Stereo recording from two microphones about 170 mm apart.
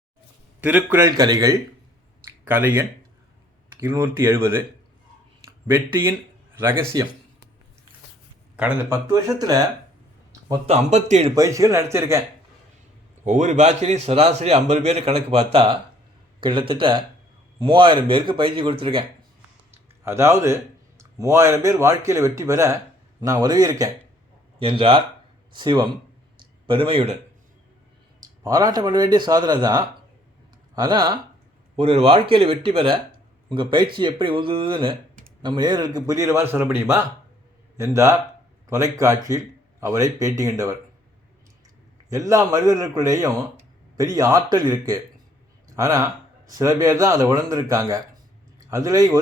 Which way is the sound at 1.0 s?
20° right (ahead or behind).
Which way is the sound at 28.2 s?
20° right (ahead or behind).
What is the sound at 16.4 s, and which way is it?
Speech, 30° right (ahead or behind).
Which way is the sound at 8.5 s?
10° right (ahead or behind).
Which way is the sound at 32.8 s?
30° right (ahead or behind).